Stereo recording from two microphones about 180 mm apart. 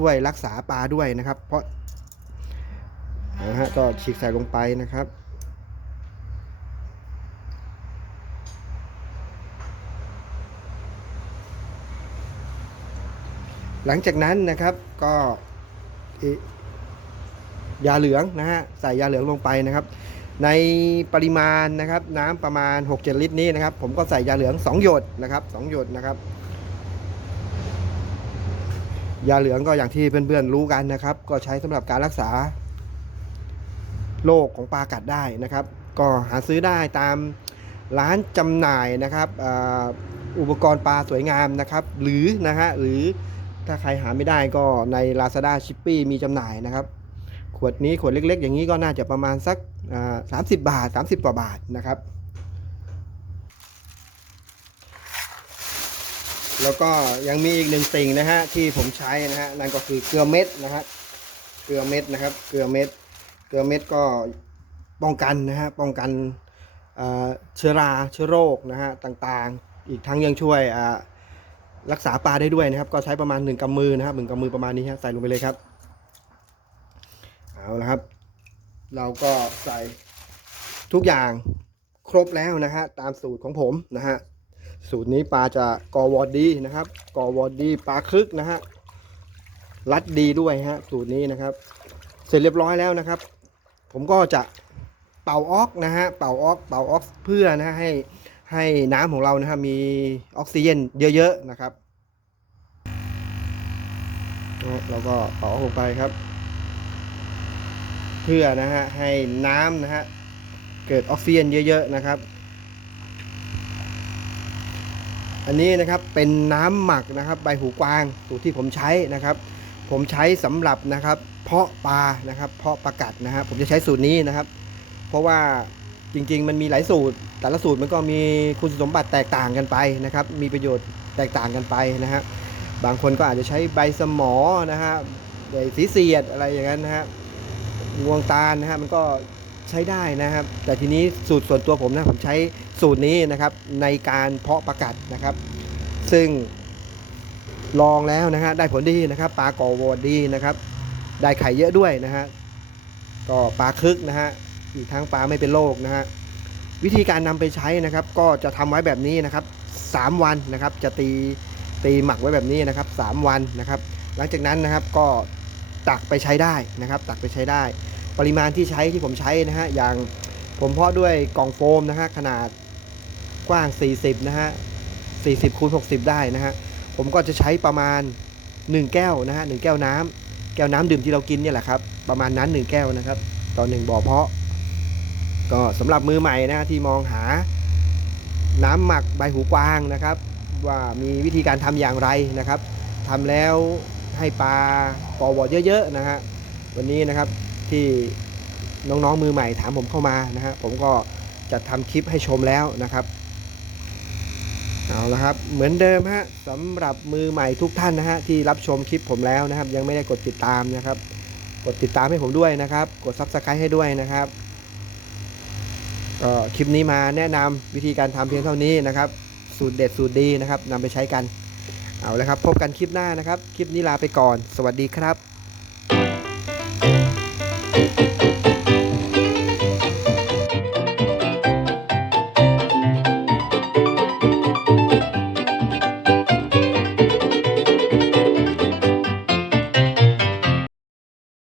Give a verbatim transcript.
ด้วยรักษาปลาด้วยนะครับเพราะนะฮะก็ฉีกใส่ลงไปนะครับหลังจากนั้นนะครับก็ยาเหลืองนะฮะใส่ยาเหลืองลงไปนะครับในปริมาณนะครับน้ำประมาณ หกเจ็ด ลิตรนี้นะครับผมก็ใส่ยาเหลืองสองหยดนะครับสองหยดนะครับยาเหลืองก็อย่างที่เพื่อนๆรู้กันนะครับก็ใช้สำหรับการรักษาโรคของปลากัดได้นะครับก็หาซื้อได้ตามร้านจำหน่ายนะครับอุปกรณ์ปลาสวยงามนะครับหรือนะฮะหรือถ้าใครหาไม่ได้ก็ใน Lazada Shopee มีจำหน่ายนะครับขวดนี้ขวดเล็กๆอย่างนี้ก็น่าจะประมาณสักสามสิบบาทสามสิบกว่าบาทนะครับแล้วก็ยังมีอีกหนึ่งสิ่งนะฮะที่ผมใช้นะฮะนั่นก็คือเกลือเม็ดนะฮะเกลือเม็ดนะครับเกลือเม็ดเกลือเม็ดก็ป้องกันนะฮะป้องกันเชื้อราเชื้อโรคนะฮะต่างๆอีกทั้งยังช่วยรักษาปลาได้ด้วยนะครับก็ใช้ประมาณหนึ่งกำมือนะครับหนึ่งกำมือประมาณนี้ฮะใส่ลงไปเลยครับเอาละครับเราก็ใส่ทุกอย่างครบแล้วนะฮะตามสูตรของผมนะฮะสูตรนี้ปลาจะกอวอดดีนะครับกอวอดดีปลาคึกนะฮะรัดดีด้วยฮะสูตรนี้นะครับเสร็จเรียบร้อยแล้วนะครับผมก็จะเป่าออกนะฮะเป่าออกเป่าออกเพื่อนะให้ให้น้ำของเรานะฮะมีออกซิเจนเยอะๆนะครับเราก็เป่าออกลงไปครับเพื่อนะฮะให้น้ำนะฮะเกิดออกซิเจนเยอะๆนะครับอันนี้นะครับเป็นน้ำหมักนะครับใบหูกวางสูตรที่ผมใช้นะครับผมใช้สำหรับนะครับเพาะปลานะครับเพาะปลากัดนะฮะผมจะใช้สูตรนี้นะครับเพราะว่าจริงๆมันมีหลายสูตรแต่ละสูตรมันก็มีคุณสมบัติแตกต่างกันไปนะครับมีประโยชน์แตกต่างกันไปนะฮะบางคนก็อาจจะใช้ใบสมอนะฮะใบสีเสียดอะไรอย่างนั้นนะฮะงวงตาลนะฮะมันก็ใช้ได้นะครับแต่ทีนี้สูตรส่วนตัวผมนะผมใช้สูตรนี้นะครับในการเพาะปลากัดนะครับซึ่งลองแล้วนะฮะได้ผลดีนะครับปลากอวอดดีนะครับได้ไข่เยอะด้วยนะฮะก็ปลาคึกนะฮะอีกทั้งปลาไม่เป็นโรคนะฮะวิธีการนำไปใช้นะครับก็จะทำไว้แบบนี้นะครับสามวันนะครับจะตีตีหมักไว้แบบนี้นะครับสามวันนะครับหลังจากนั้นนะครับก็ตักไปใช้ได้นะครับตักไปใช้ได้ปริมาณที่ใช้ที่ผมใช้นะฮะอย่างผมเพาะด้วยกล่องโฟมนะฮะขนาดกว้างสี่สิบนะฮะสี่สิบคูณหกสิบได้นะฮะผมก็จะใช้ประมาณหนึ่งแก้วนะฮะหนึ่งแก้วน้ำแก้วน้ำดื่มที่เรากินเนี่ยแหละครับประมาณนั้นหนึ่งแก้วนะครับต่อหนึ่งบ่อเพาะก็สำหรับมือใหม่นะที่มองหาน้ำหมักใบหูกวางนะครับว่ามีวิธีการทำอย่างไรนะครับทำแล้วให้ปลากอวอดเยอะๆนะฮะวันนี้นะครับที่น้องๆมือใหม่ถามผมเข้ามานะฮะผมก็จะทำคลิปให้ชมแล้วนะครับเอาละครับเหมือนเดิมฮะสำหรับมือใหม่ทุกท่านนะฮะที่รับชมคลิปผมแล้วนะครับยังไม่ได้กดติดตามนะครับกดติดตามให้ผมด้วยนะครับกด ซับสไครบ์ ให้ด้วยนะครับก็คลิปนี้มาแนะนำวิธีการทำเพียงเท่านี้นะครับสูตรเด็ดสูตรดีนะครับนำไปใช้กันเอาละครับพบกันคลิปหน้านะครับคลิปนี้ลาไปก่อนสวัสดีครับ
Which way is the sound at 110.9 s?
50° right (ahead or behind).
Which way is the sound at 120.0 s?
50° right (ahead or behind).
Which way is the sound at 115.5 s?
45° right (ahead or behind).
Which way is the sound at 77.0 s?
45° right (ahead or behind).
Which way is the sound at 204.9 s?
55° right (ahead or behind).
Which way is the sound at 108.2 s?
35° right (ahead or behind).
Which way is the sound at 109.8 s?
50° right (ahead or behind).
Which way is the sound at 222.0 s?
50° right (ahead or behind).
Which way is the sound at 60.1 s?
35° right (ahead or behind).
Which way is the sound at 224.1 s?
55° right (ahead or behind).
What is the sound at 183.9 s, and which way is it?
Speech, 35° right (ahead or behind).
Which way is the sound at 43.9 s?
45° right (ahead or behind).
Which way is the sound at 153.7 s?
35° right (ahead or behind).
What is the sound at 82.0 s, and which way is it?
Speech, 55° right (ahead or behind).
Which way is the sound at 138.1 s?
35° right (ahead or behind).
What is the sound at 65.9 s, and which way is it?
A man's voice, 40° right (ahead or behind).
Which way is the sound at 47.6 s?
45° right (ahead or behind).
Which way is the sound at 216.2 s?
50° right (ahead or behind).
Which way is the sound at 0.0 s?
40° right (ahead or behind).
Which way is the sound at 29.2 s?
40° right (ahead or behind).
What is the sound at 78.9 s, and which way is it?
Speech, 50° right (ahead or behind).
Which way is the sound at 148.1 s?
30° right (ahead or behind).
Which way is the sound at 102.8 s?
45° left (ahead or behind).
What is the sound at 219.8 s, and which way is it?
Speech, 40° right (ahead or behind).